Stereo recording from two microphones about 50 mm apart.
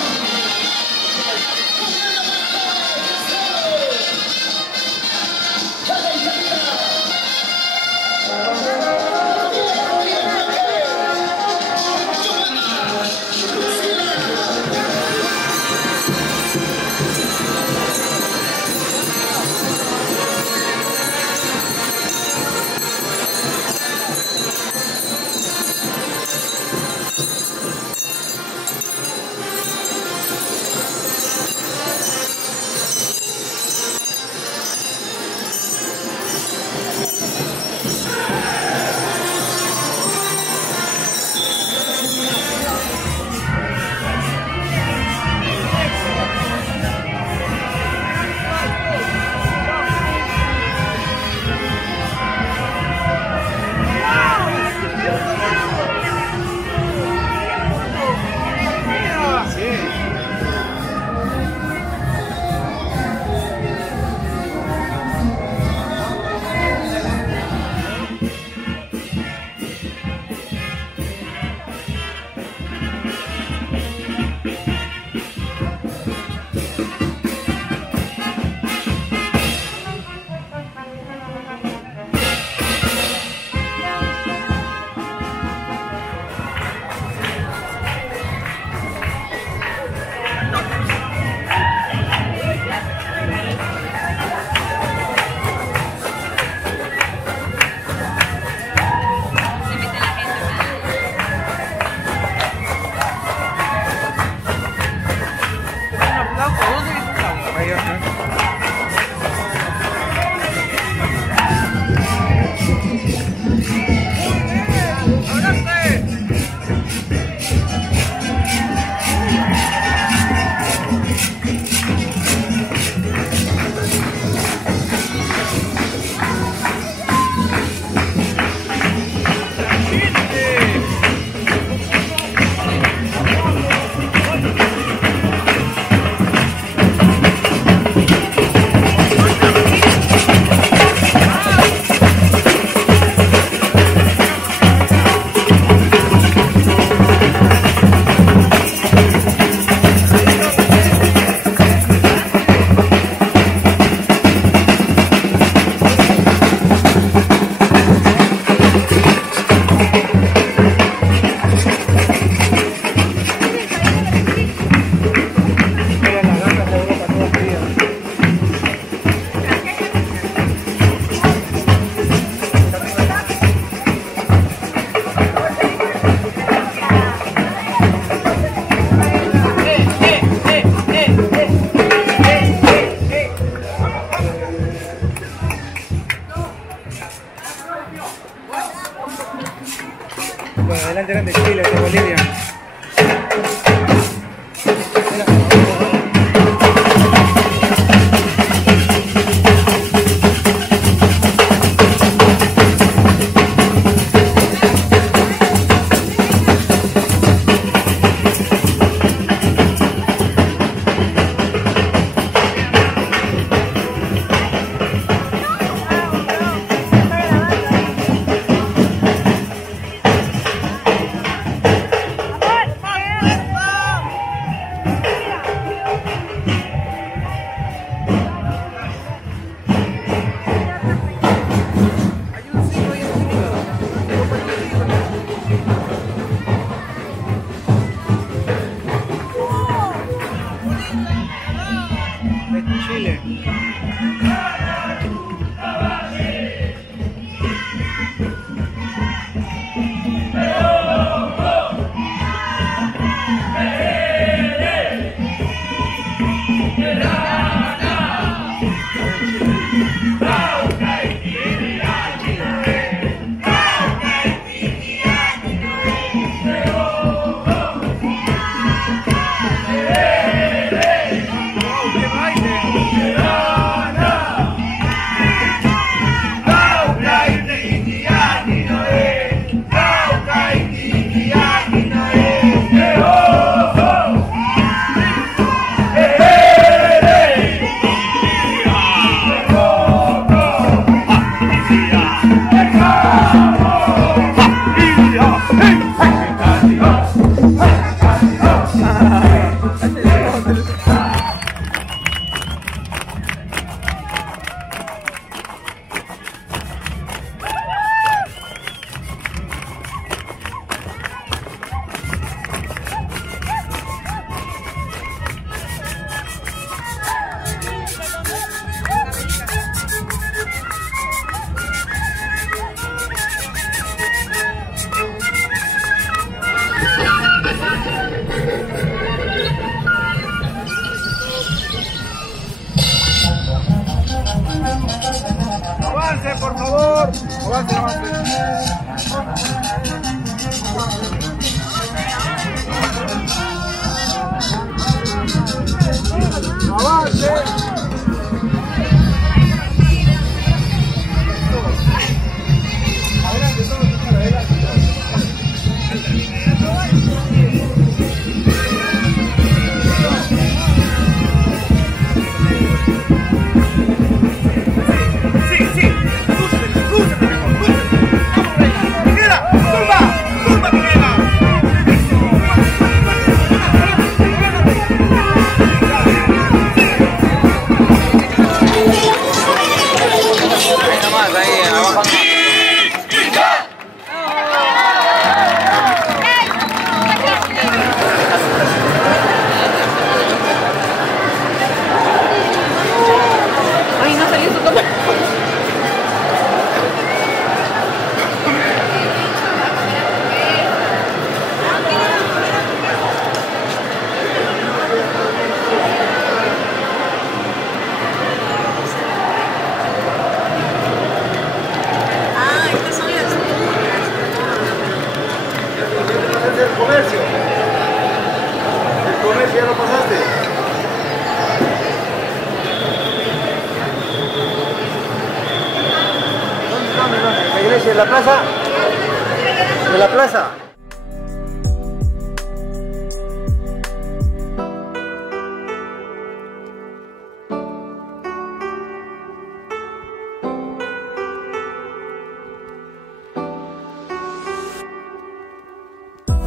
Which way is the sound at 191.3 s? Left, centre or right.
Centre.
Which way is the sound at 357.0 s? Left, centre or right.
Centre.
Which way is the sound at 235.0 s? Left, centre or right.
Centre.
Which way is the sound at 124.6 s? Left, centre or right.
Centre.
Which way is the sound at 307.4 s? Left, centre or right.
Centre.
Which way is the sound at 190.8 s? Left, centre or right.
Centre.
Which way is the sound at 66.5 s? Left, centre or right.
Centre.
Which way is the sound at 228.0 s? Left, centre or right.
Centre.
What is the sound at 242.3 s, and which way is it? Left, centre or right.
Music, centre.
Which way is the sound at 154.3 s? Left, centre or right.
Centre.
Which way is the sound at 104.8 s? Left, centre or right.
Centre.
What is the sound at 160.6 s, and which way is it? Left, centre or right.
Music, centre.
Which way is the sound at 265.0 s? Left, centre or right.
Centre.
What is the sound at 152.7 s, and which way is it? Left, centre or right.
Music, centre.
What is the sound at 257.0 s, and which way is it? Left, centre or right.
Music, centre.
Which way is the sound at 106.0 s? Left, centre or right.
Centre.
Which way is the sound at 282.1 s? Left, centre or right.
Centre.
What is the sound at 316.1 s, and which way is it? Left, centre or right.
Music, centre.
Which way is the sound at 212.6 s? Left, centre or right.
Centre.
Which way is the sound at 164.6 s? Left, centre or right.
Centre.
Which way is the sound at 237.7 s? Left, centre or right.
Centre.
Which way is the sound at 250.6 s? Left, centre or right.
Centre.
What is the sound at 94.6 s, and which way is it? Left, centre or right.
Music, centre.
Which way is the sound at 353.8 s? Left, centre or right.
Centre.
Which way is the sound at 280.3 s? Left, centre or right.
Centre.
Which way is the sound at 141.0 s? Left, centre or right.
Centre.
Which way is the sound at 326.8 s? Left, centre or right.
Centre.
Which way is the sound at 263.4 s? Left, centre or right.
Centre.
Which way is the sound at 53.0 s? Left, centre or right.
Centre.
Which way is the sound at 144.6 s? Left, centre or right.
Centre.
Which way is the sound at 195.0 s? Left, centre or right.
Centre.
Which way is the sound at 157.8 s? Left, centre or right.
Centre.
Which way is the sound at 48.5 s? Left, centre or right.
Centre.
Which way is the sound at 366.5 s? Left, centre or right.
Centre.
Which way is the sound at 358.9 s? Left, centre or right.
Centre.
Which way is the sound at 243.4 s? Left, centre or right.
Centre.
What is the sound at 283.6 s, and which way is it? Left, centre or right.
Music, centre.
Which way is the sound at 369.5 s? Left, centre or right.
Centre.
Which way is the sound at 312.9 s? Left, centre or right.
Centre.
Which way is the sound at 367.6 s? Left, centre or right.
Centre.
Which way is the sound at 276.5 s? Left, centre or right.
Centre.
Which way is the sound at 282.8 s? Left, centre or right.
Centre.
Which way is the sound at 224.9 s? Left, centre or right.
Centre.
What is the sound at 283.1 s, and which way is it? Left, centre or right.
Chant, centre.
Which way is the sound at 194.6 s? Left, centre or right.
Centre.